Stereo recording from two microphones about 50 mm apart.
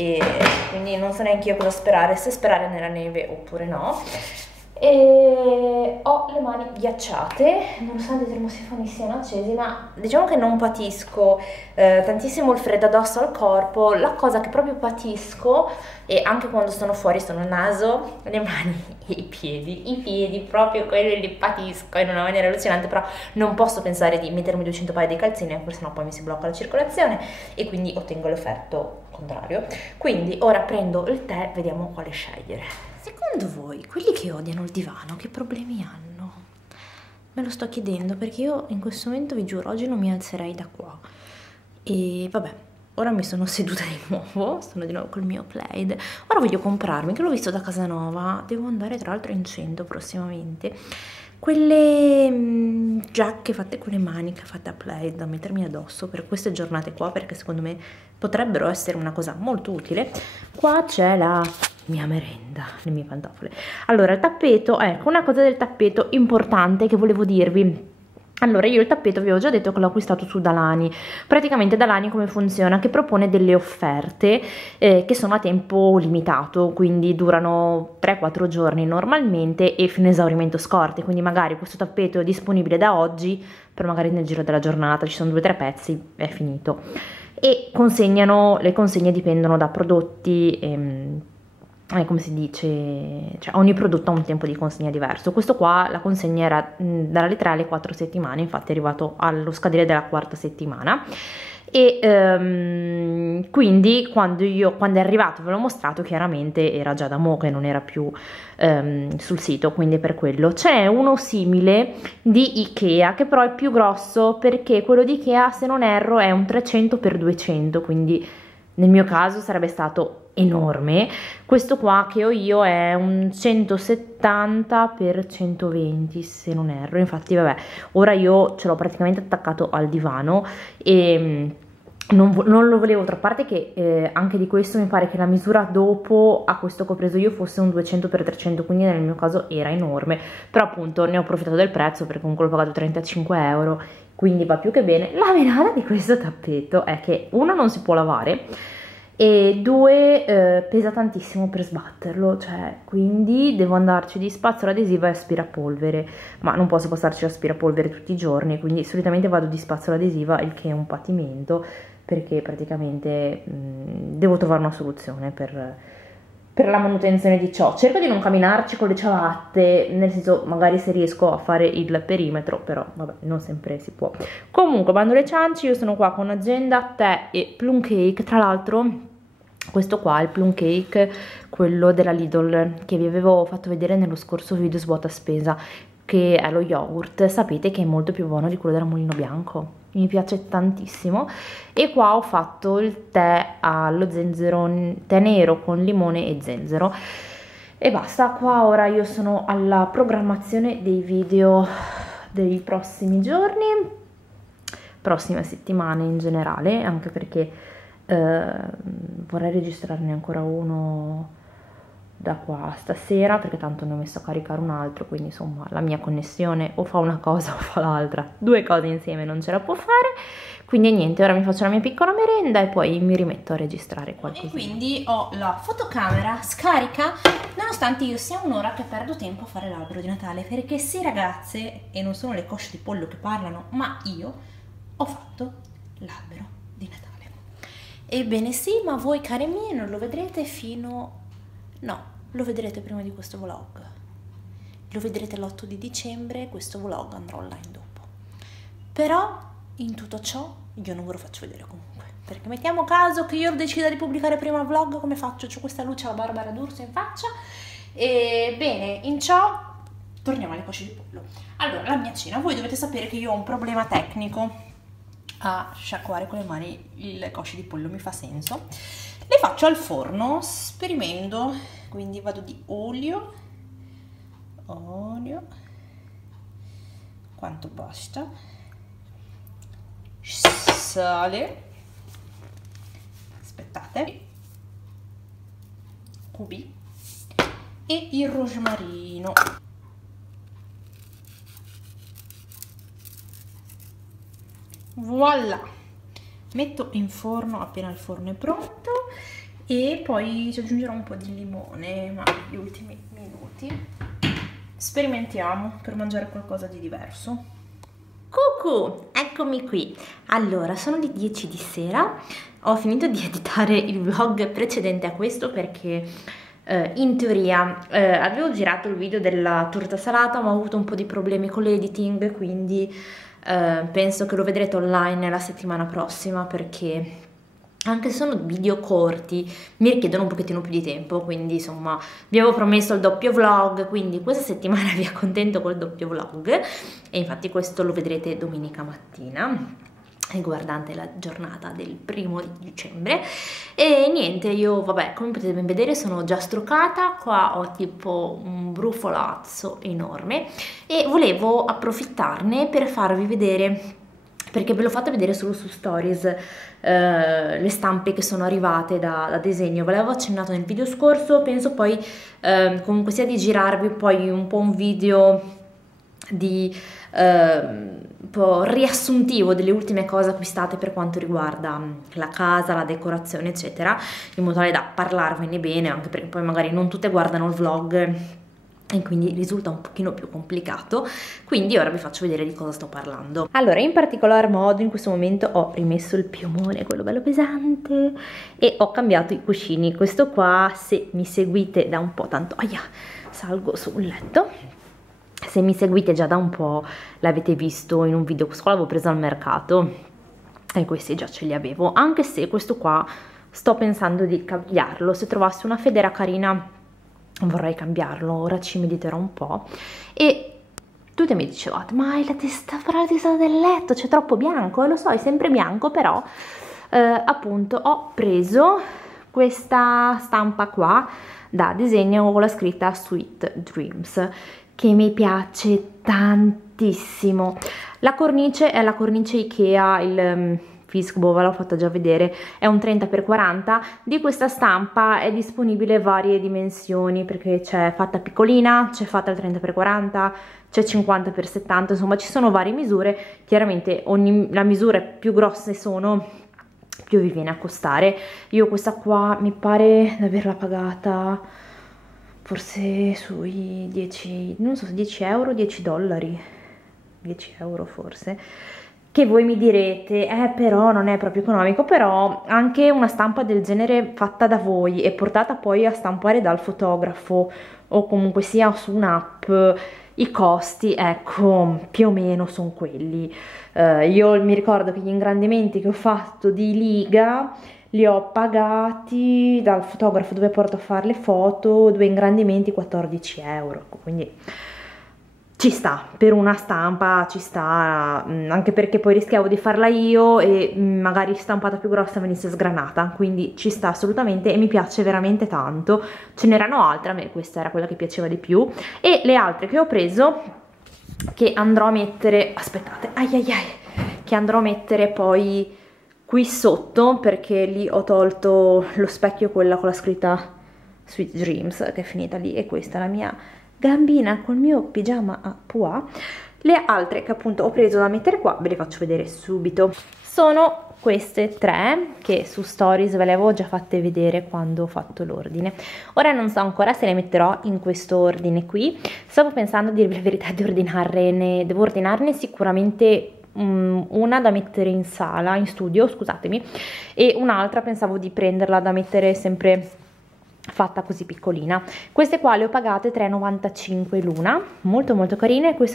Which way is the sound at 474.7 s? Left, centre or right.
Centre.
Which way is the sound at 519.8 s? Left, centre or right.
Centre.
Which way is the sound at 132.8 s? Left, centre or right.
Right.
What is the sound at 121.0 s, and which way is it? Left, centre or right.
Speech, right.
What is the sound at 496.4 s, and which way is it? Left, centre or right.
Speech, right.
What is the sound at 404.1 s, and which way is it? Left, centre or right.
A woman's voice, centre.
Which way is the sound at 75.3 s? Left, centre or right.
Centre.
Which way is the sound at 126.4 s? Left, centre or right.
Centre.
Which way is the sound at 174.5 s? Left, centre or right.
Centre.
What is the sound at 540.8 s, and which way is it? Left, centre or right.
A woman's voice, centre.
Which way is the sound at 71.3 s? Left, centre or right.
Centre.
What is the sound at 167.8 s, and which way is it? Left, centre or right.
A woman's voice, right.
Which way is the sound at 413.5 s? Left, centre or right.
Centre.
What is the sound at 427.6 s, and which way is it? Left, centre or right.
Speech, centre.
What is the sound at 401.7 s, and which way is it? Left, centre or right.
A woman's voice, centre.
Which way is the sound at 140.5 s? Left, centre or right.
Centre.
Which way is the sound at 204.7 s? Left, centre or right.
Centre.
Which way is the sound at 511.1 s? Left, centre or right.
Centre.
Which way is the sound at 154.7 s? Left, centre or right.
Right.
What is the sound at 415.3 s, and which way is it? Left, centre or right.
A woman's voice, right.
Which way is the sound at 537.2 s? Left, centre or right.
Centre.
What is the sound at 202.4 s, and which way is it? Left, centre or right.
A woman's voice, right.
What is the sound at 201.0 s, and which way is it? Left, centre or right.
Speech, centre.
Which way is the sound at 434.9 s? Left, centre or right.
Right.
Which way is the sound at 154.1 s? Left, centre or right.
Right.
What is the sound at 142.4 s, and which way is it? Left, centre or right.
Speech, right.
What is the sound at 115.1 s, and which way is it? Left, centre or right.
A woman's voice, centre.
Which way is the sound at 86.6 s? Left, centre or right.
Right.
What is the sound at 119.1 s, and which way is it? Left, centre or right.
A woman's voice, centre.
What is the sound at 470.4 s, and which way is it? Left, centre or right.
A woman's voice, centre.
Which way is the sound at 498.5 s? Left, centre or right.
Centre.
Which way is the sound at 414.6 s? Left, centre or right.
Right.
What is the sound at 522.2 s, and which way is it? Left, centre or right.
A woman's voice, centre.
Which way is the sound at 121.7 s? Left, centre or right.
Centre.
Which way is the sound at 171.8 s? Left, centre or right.
Right.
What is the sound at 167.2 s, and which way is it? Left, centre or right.
A woman's voice, right.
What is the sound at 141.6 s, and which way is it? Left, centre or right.
A woman's voice, centre.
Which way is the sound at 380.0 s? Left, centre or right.
Centre.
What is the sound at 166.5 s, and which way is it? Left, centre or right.
A woman's voice, right.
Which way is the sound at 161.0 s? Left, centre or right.
Right.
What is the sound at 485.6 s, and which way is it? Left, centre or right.
A woman's voice, centre.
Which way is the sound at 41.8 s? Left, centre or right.
Centre.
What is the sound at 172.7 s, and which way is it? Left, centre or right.
Speech, right.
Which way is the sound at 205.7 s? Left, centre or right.
Right.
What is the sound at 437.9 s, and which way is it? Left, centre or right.
A woman's voice, centre.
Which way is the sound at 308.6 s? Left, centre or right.
Centre.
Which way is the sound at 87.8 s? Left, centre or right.
Right.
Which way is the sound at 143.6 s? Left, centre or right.
Right.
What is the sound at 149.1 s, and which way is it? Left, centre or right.
Speech, right.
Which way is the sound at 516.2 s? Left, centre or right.
Centre.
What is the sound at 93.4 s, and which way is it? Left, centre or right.
A woman's voice, centre.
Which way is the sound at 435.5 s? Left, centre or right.
Right.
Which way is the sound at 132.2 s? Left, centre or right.
Right.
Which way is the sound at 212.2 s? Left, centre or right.
Right.